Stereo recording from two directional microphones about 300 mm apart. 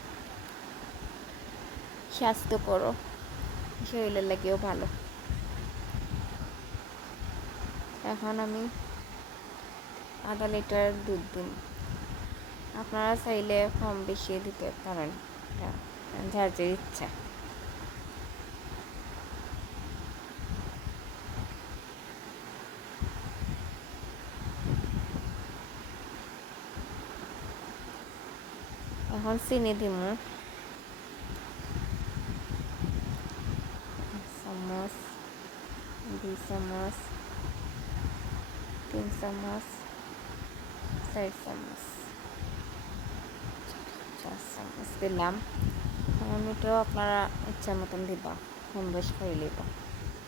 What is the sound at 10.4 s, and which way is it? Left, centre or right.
Speech, centre.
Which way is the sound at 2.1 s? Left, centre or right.
Centre.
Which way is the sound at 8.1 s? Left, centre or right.
Centre.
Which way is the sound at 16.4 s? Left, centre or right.
Centre.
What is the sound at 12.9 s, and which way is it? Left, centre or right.
Speech, centre.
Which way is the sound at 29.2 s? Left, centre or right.
Centre.